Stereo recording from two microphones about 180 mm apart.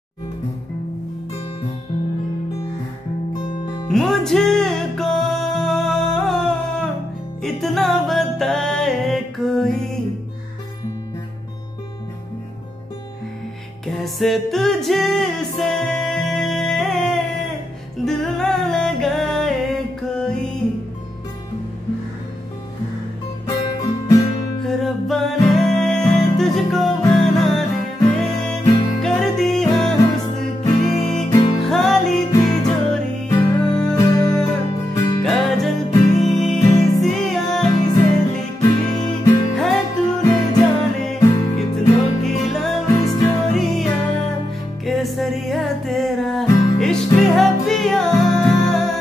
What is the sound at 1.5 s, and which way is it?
Music, 30° left (ahead or behind).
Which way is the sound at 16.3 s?
5° left (ahead or behind).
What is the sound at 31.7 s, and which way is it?
Music, centre (ahead or behind).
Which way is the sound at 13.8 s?
Centre (ahead or behind).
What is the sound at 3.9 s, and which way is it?
Music, centre (ahead or behind).